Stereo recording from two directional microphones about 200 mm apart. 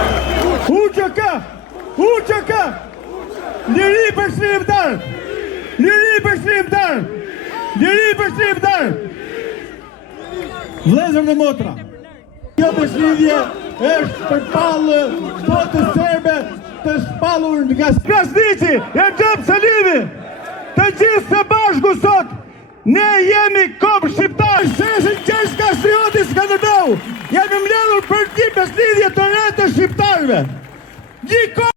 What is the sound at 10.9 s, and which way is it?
A man's voice, 25° left (ahead or behind).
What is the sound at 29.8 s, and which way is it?
A man's voice, 40° left (ahead or behind).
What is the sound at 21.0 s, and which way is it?
A man's voice, 35° left (ahead or behind).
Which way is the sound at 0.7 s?
Centre (ahead or behind).